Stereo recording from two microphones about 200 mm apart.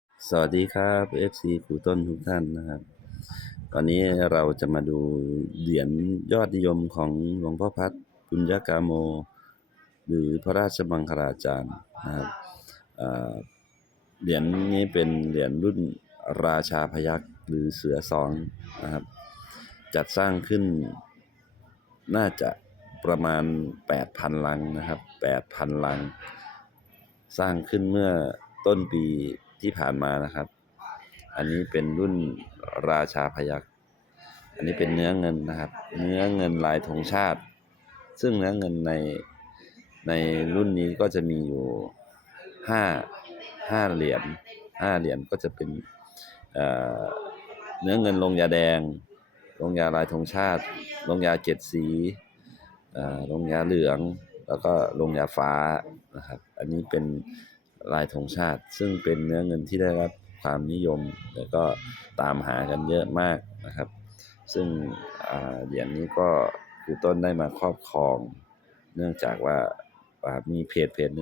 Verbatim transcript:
สวัสดีครับ เอฟ ซี ครูต้นทุกท่านนะครับวันนี้เราจะมาดูเหรียญยอดนิยมของหลวงพ่อพัดปุญญกาโมหรือพระราชมังคลาจารย์นะครับเหรียญนี้เป็นเหรียญรุ่นราชาพยัคฆ์หรือเสือสองนะครับจัดสร้างขึ้นน่าจะประมาณ แปดพัน ลังนะครับ แปดพัน ลังสร้างขึ้นเมื่อต้นปีที่ผ่านมานะครับอันนี้เป็นรุ่นราชาพยัคฆ์อันนี้เป็นเนื้อเงินนะครับเนื้อเงินลายธงชาติซึ่งเนื้อเงินในในรุ่นนี้ก็จะมีอยู่ห้า ห้าเหรียญห้าเหรียญก็จะเป็นเอ่อเนื้อเงินลงยาแดงลงยาลายธงชาติลงยาเจ็ดสีเอ่อลงยาเหลืองแล้วก็ลงยาฟ้านะครับอันนี้เป็นลายธงชาติซึ่งเป็นเนื้อเงินที่ได้รับความนิยมแล้วก็ตามหากันเยอะมากนะครับซึ่งเหรียญนี้ก็ครูต้นได้มาครอบครองเนื่องจากว่ามีเพจเพจ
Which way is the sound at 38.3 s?
15° left (ahead or behind).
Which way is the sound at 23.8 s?
20° left (ahead or behind).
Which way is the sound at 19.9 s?
20° left (ahead or behind).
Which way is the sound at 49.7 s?
15° left (ahead or behind).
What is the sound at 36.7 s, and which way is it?
Speech, centre (ahead or behind).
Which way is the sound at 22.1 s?
20° left (ahead or behind).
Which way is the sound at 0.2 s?
25° left (ahead or behind).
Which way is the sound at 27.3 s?
20° left (ahead or behind).